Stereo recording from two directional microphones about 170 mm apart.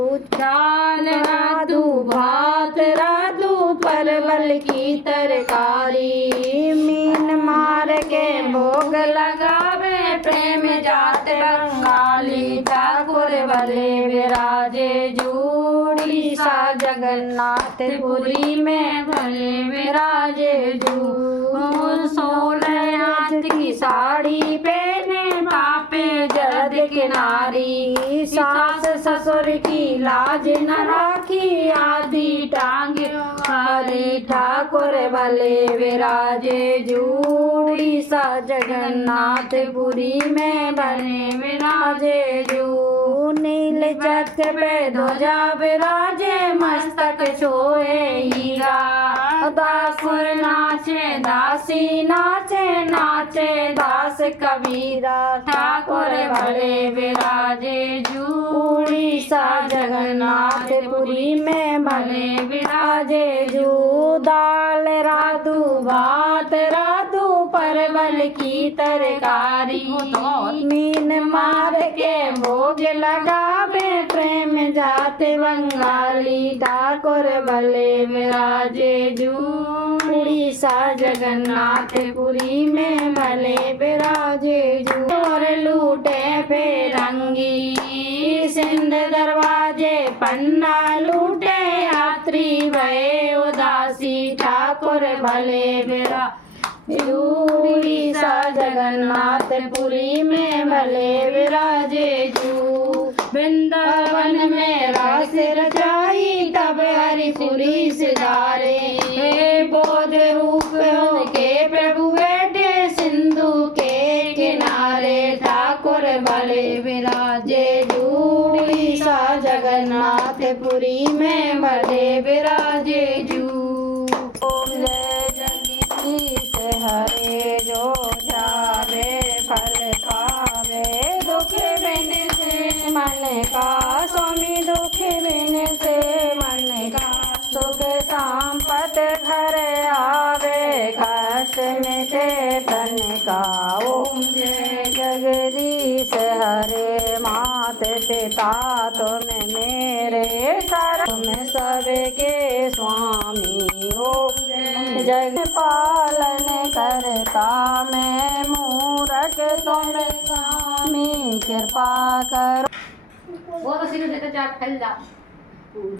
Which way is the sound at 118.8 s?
40° right (ahead or behind).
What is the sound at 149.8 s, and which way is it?
Music, 25° right (ahead or behind).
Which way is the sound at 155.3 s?
20° right (ahead or behind).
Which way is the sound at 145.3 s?
20° right (ahead or behind).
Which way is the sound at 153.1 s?
20° right (ahead or behind).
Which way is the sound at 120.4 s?
35° right (ahead or behind).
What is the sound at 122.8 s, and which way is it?
Child singing, 65° right (ahead or behind).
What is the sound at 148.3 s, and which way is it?
Music, 20° right (ahead or behind).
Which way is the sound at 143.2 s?
20° right (ahead or behind).